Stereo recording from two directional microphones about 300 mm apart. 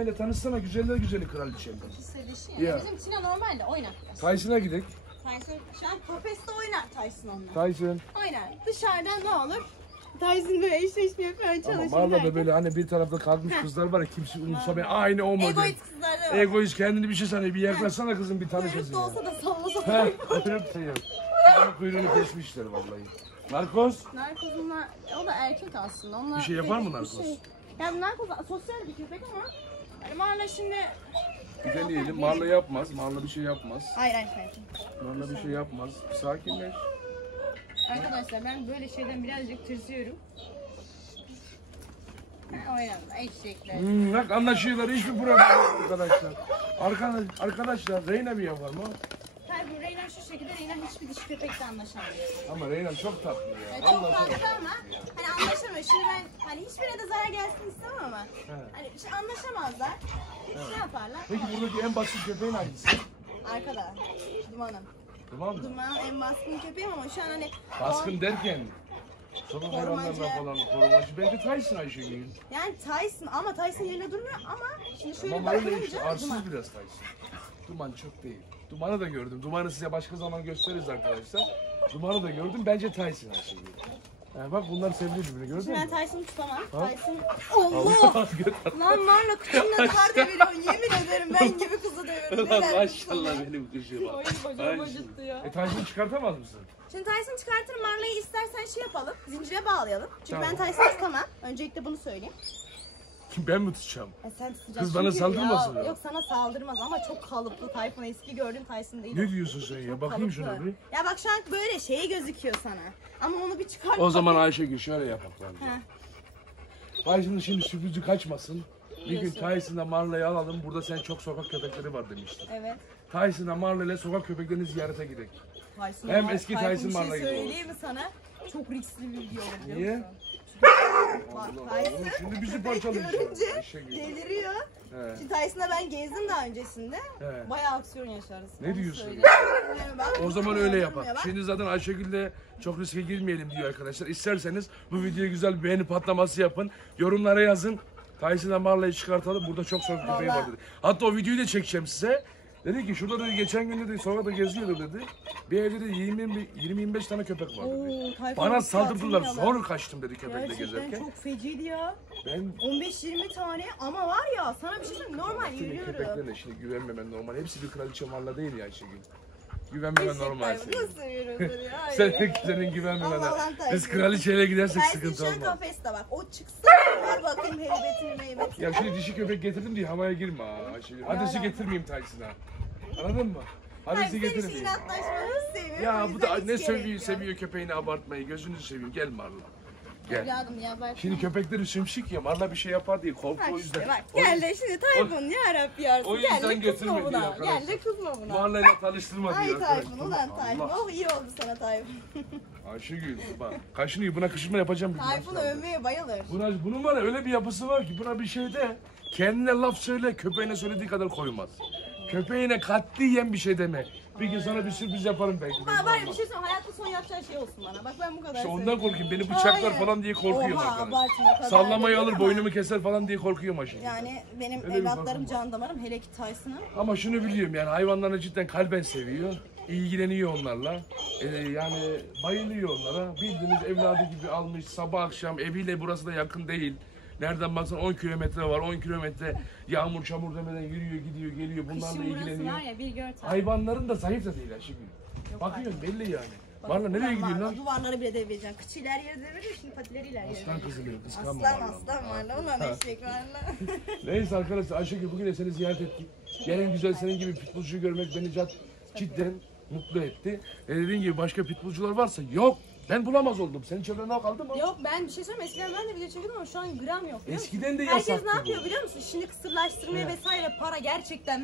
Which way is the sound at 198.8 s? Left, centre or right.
Centre.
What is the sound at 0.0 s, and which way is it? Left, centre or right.
A man's voice, centre.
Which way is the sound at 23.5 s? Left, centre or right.
Centre.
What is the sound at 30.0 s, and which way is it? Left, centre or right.
Speech, left.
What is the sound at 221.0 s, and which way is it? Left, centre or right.
Speech, centre.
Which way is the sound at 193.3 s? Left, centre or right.
Left.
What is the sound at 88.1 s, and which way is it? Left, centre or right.
A man's voice, centre.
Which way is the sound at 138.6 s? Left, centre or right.
Centre.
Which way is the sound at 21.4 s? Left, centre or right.
Centre.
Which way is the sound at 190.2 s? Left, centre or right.
Centre.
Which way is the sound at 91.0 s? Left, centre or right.
Left.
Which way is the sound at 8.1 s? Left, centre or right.
Left.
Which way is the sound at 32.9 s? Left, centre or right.
Centre.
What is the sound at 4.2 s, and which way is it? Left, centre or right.
Speech, centre.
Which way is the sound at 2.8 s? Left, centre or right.
Centre.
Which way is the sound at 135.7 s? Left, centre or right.
Centre.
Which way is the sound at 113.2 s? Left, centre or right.
Left.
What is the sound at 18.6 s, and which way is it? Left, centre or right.
Speech, left.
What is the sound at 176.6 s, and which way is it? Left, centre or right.
Speech, centre.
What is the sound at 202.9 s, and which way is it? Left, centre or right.
Speech, centre.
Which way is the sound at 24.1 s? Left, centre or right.
Centre.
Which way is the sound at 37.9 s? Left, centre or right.
Left.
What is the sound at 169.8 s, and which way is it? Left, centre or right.
Speech, centre.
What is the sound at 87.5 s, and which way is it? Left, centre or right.
Speech, left.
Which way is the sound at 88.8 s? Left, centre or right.
Left.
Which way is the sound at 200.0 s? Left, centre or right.
Centre.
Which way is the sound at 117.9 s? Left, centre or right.
Centre.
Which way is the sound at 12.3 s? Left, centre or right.
Centre.